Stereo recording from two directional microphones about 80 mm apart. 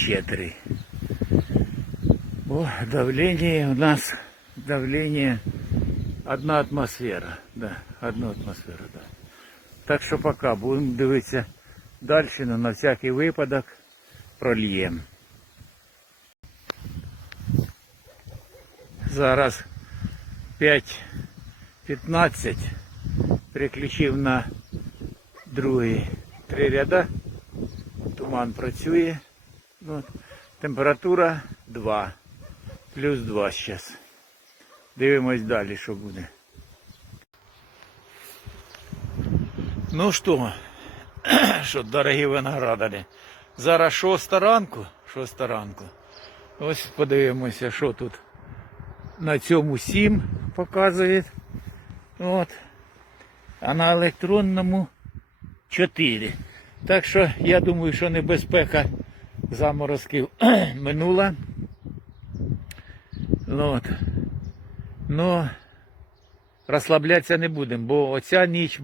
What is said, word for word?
щедрий. О, давление у нас, давление одна атмосфера, да, одна атмосфера, да. Так що поки будемо дивитися далі, но на всякий випадок прольємо. Зараз п'ять п'ятнадцять, переключив на другий три ряда, туман працює, ну, температура два, плюс два зараз. Дивимось далі, що буде. Ну що, що, дорогі виноградарі, зараз шоста ранку, шоста ранку. Ось подивимося, що тут. На цьому сім показує. От. А на електронному чотири. Так що я думаю, що небезпека заморозків минула. От. Но розслаблятися не будемо, бо оця ніч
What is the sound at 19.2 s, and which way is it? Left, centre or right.
Speech, centre.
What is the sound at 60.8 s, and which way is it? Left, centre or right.
Speech, left.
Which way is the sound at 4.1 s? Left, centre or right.
Left.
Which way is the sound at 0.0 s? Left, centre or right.
Left.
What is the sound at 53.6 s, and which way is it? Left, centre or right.
Speech, left.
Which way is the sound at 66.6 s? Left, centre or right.
Left.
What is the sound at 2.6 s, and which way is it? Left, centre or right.
Speech, left.